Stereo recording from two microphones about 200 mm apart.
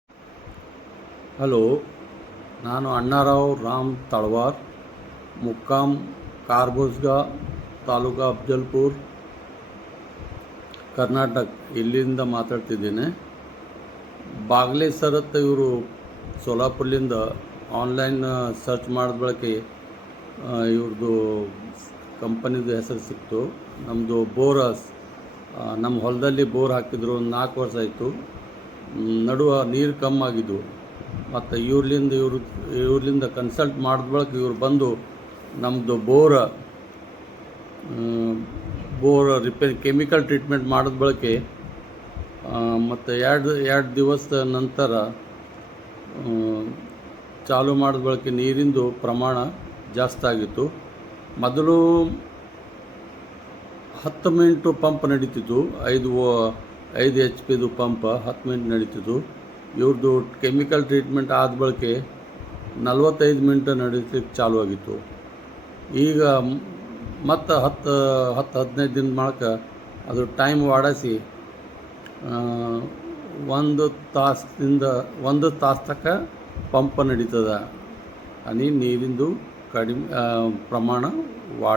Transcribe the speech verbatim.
Hello, ನಾನು ಅಣ್ಣಾರಾವ್ ರಾಮ್ ತಳವಾರ್, ಮುಕ್ಕಾಮ್ ಕಾರ್ಬೋಸ್ಗಾ, ತಾಲೂಕು ಅಫ್ಜಲ್ಪುರ್, ಕರ್ನಾಟಕ ಇಲ್ಲಿಂದ ಮಾತಾಡ್ತಿದ್ದೇನೆ. ಬಾಗ್ಲೆ ಸರತ್ ಇವರು ಸೋಲಾಪುರ್ಲಿಂದ ಆನ್ಲೈನ್ ಸರ್ಚ್ ಮಾಡಿದ ಬಳಕೆ ಇವ್ರದ್ದು ಕಂಪನಿದು ಹೆಸರು ಸಿಕ್ತು. ನಮ್ಮದು ಬೋರಸ್ ನಮ್ಮ ಹೊಲದಲ್ಲಿ ಬೋರ್ ಹಾಕಿದ್ರು, ಒಂದು ನಾಲ್ಕು ವರ್ಷ ಆಯಿತು. ನಡುವ ನೀರು ಕಮ್ಮಾಗಿದ್ದು ಮತ್ತು ಇವ್ರಲಿಂದ ಇವ್ರ ಇವ್ರಲಿಂದ ಕನ್ಸಲ್ಟ್ ಮಾಡಿದ ಬಳಕ ಇವ್ರು ಬಂದು ನಮ್ಮದು ಬೋರ ಬೋರ್ ರಿಪೇರಿ ಕೆಮಿಕಲ್ ಟ್ರೀಟ್ಮೆಂಟ್ ಮಾಡಿದ ಬಳಕೆ ಮತ್ತು ಎರಡು ಎರಡು ದಿವಸದ ನಂತರ ಚಾಲು ಮಾಡಿದ ಬಳಕೆ ನೀರಿಂದು ಪ್ರಮಾಣ ಜಾಸ್ತಿ ಆಗಿತ್ತು. ಮೊದಲು ಹತ್ತು ಮಿನಿಟು ಪಂಪ್ ನಡೀತಿತ್ತು, ಐದು ಐದು ಎಚ್ ಪಿದು ಪಂಪ್ ಹತ್ತು ಮಿನಿಟ್ ನಡೀತಿತ್ತು. ಇವ್ರದ್ದು ಕೆಮಿಕಲ್ ಟ್ರೀಟ್ಮೆಂಟ್ ಆದ ಬಳಕೆ ನಲ್ವತ್ತೈದು ಮಿನಿಟ್ ನಡೀಲಿಕ್ಕೆ ಚಾಲು ಆಗಿತ್ತು. ಈಗ ಮತ್ತು ಹತ್ತು ಹತ್ತು ಹದಿನೈದು ದಿನ ಮಾಡಕ್ಕೆ ಅದು ಟೈಮ್ ವಾಡಿಸಿ ಒಂದು ತಾಸಿಂದ ಒಂದು ತಾಸು ತನಕ ಪಂಪ್ ನಡೀತದೆ. ಹನಿ ನೀರಿಂದು ಕಡಿಮೆ ಪ್ರಮಾಣ ವಾ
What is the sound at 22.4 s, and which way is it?
A man's voice, 15° left (ahead or behind).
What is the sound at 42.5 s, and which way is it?
Speech, 15° left (ahead or behind).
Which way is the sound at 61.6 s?
15° left (ahead or behind).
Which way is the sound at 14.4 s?
15° left (ahead or behind).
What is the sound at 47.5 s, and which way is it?
Speech, 15° left (ahead or behind).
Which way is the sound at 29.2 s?
15° left (ahead or behind).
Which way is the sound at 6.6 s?
15° left (ahead or behind).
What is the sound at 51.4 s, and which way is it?
Speech, 15° left (ahead or behind).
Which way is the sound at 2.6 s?
15° left (ahead or behind).